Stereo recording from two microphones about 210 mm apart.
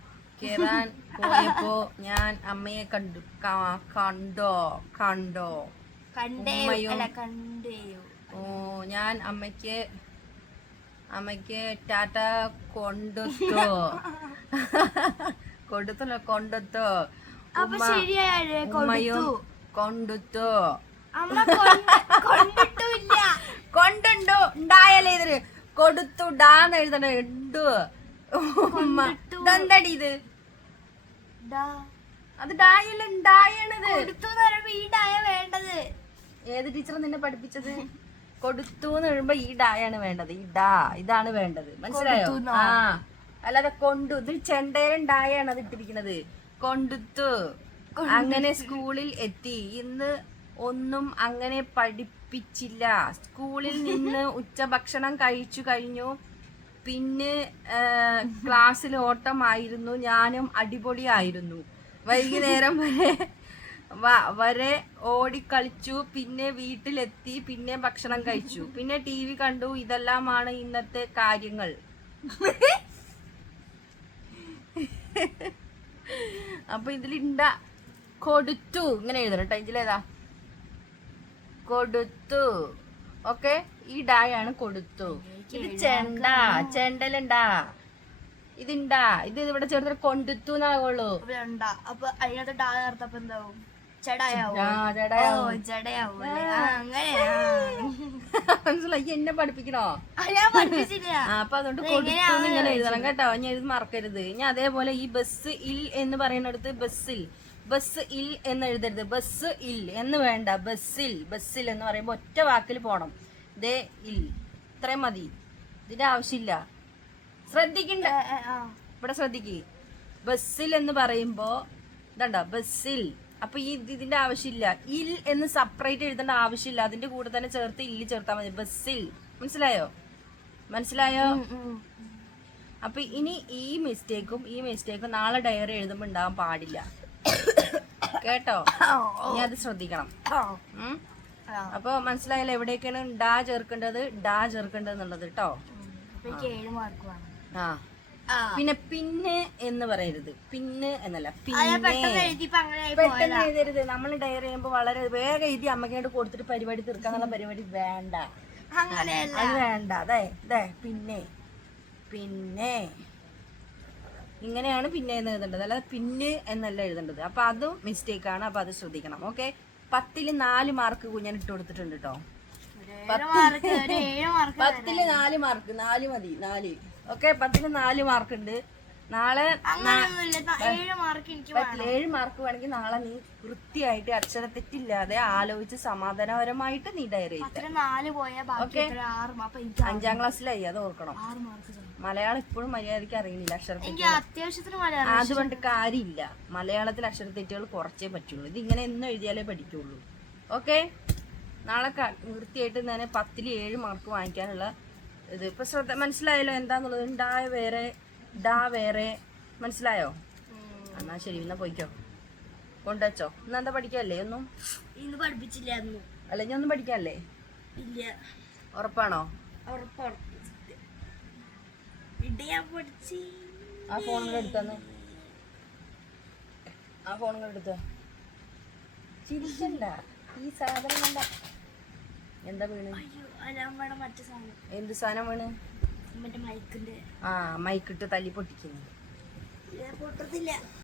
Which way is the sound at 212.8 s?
5° left (ahead or behind).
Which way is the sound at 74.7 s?
10° left (ahead or behind).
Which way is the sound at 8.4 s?
10° left (ahead or behind).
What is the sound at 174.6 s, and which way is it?
A woman's voice, 25° left (ahead or behind).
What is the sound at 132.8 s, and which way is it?
A woman's voice, 5° left (ahead or behind).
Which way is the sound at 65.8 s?
10° left (ahead or behind).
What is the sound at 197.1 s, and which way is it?
A woman's voice, 5° left (ahead or behind).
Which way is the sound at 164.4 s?
5° left (ahead or behind).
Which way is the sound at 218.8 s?
10° left (ahead or behind).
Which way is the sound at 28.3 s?
10° left (ahead or behind).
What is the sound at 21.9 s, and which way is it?
Snicker, 10° left (ahead or behind).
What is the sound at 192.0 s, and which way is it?
Speech, 10° left (ahead or behind).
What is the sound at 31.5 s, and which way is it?
A woman's voice, 5° left (ahead or behind).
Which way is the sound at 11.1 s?
10° left (ahead or behind).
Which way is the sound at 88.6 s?
5° left (ahead or behind).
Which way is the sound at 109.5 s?
10° left (ahead or behind).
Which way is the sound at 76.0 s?
5° left (ahead or behind).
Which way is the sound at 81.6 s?
10° left (ahead or behind).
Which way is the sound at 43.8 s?
10° left (ahead or behind).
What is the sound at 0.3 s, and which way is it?
Speech, 5° left (ahead or behind).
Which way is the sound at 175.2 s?
20° left (ahead or behind).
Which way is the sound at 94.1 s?
5° left (ahead or behind).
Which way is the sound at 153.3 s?
5° left (ahead or behind).